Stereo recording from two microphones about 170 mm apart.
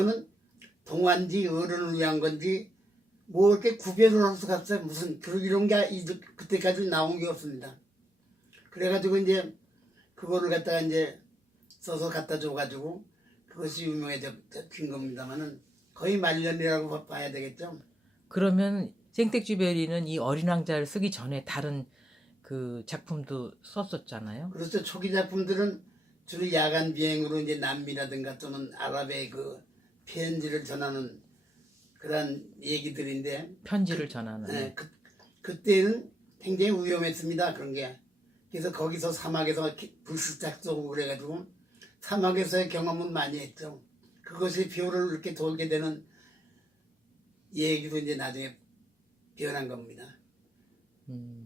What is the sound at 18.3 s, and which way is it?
Speech, centre (ahead or behind).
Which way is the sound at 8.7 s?
15° right (ahead or behind).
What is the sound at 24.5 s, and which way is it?
A man's voice, 15° right (ahead or behind).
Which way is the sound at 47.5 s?
15° right (ahead or behind).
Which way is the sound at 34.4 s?
15° right (ahead or behind).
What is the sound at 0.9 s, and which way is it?
Speech, 15° right (ahead or behind).